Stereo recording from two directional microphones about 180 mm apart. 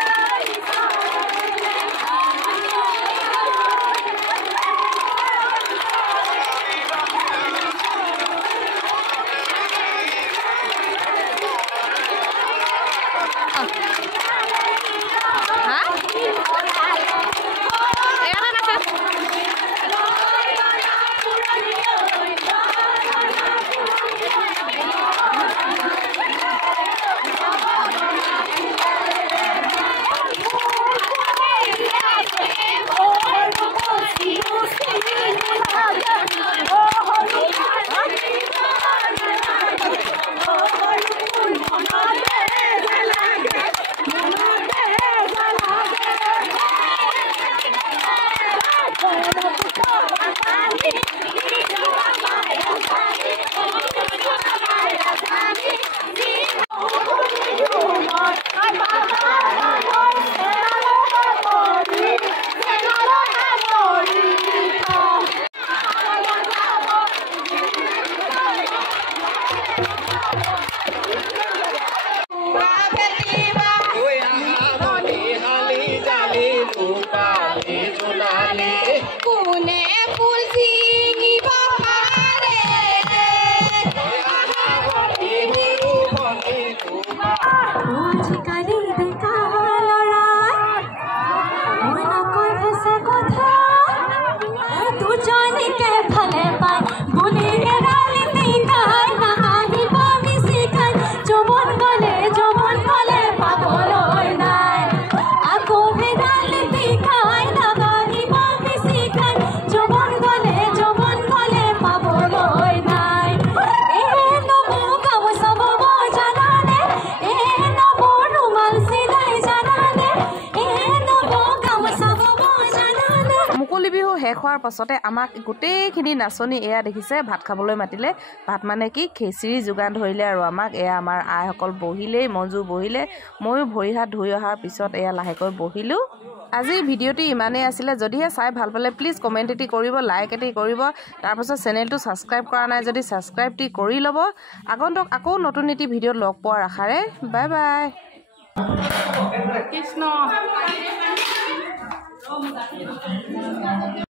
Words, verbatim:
শেষ হোৱাৰ পাছতে আমাক গোটেইখিনি নাচনি এয়া দেখিছে ভাত খাবলৈ মাতিলে ভাত মানে কি খিচিৰি যোগান ধৰিলে আৰু আমাক এয়া আমাৰ আইসকল বহিলেই মঞ্জু বহিলে ময়ো ভৰি হাত ধুই অহাৰ পিছত এয়া লাহেকৈ বহিলো আজি ভিডিওটি ইমানেই আছিলে যদিহে চাই ভাল পালে প্লিজ কমেন্ট এটি কৰিব লাইক এটি কৰিব তাৰ পাছত চেনেলটো সাবস্ক্ৰাইব কৰা নাই যদি সাবস্ক্ৰাইব টি কৰি লব আগন্তুক আকৌ নতুন এটি ভিডিঅ লগ পোৱাৰ আশাৰে বাই বাই কৃষ্ণ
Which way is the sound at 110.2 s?
5° left (ahead or behind).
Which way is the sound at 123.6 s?
20° left (ahead or behind).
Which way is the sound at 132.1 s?
15° left (ahead or behind).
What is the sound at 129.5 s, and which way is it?
Speech, 15° left (ahead or behind).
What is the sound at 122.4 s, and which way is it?
Music, 65° right (ahead or behind).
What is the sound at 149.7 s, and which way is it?
A man's voice, 10° right (ahead or behind).